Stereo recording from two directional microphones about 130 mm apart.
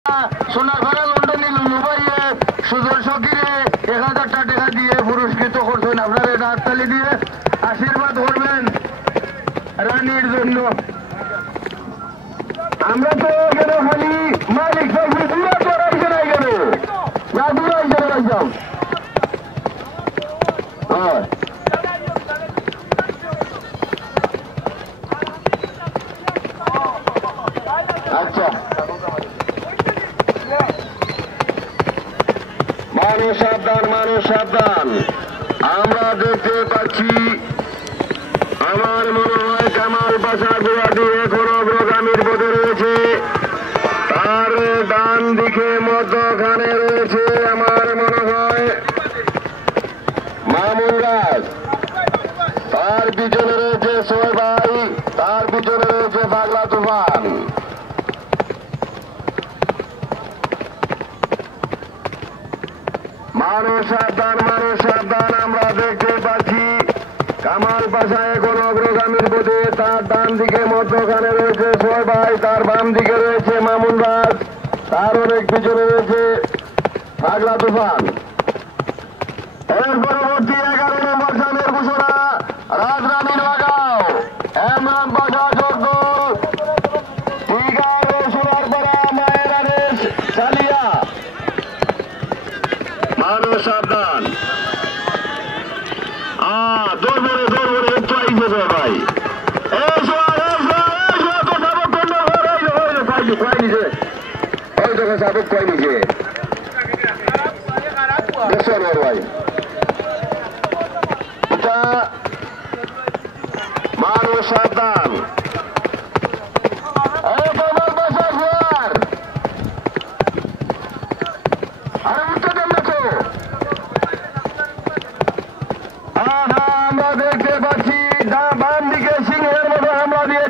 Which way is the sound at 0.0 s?
35° right (ahead or behind).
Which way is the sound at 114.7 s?
35° right (ahead or behind).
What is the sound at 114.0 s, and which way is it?
Clip-clop, 35° right (ahead or behind).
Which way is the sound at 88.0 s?
35° left (ahead or behind).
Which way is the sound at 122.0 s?
30° right (ahead or behind).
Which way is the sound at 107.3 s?
25° right (ahead or behind).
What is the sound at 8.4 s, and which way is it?
Run, 30° right (ahead or behind).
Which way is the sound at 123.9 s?
10° left (ahead or behind).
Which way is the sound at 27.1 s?
15° left (ahead or behind).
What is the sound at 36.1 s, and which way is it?
Speech, 25° left (ahead or behind).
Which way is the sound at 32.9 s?
35° left (ahead or behind).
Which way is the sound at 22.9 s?
10° left (ahead or behind).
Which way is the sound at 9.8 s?
30° right (ahead or behind).